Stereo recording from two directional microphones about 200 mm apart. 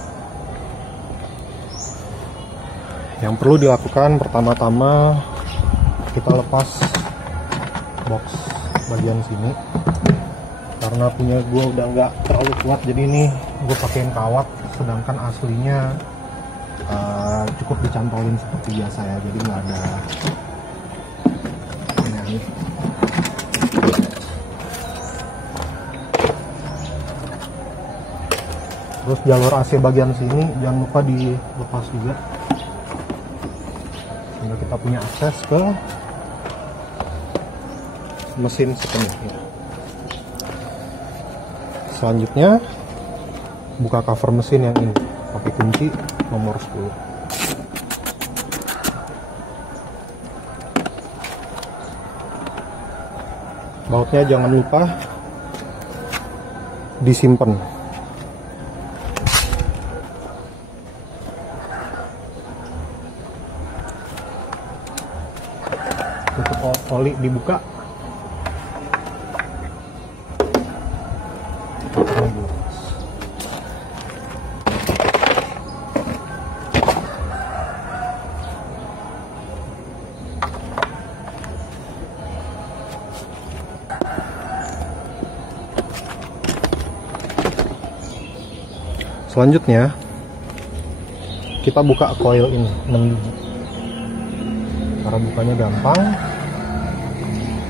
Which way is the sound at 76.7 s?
45° left (ahead or behind).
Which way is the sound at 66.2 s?
5° right (ahead or behind).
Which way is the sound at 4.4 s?
15° left (ahead or behind).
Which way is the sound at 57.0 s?
15° right (ahead or behind).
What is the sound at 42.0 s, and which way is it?
Speech, 30° right (ahead or behind).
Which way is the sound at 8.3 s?
20° left (ahead or behind).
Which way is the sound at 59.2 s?
20° left (ahead or behind).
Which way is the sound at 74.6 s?
40° left (ahead or behind).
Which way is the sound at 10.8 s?
20° left (ahead or behind).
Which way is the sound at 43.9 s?
15° right (ahead or behind).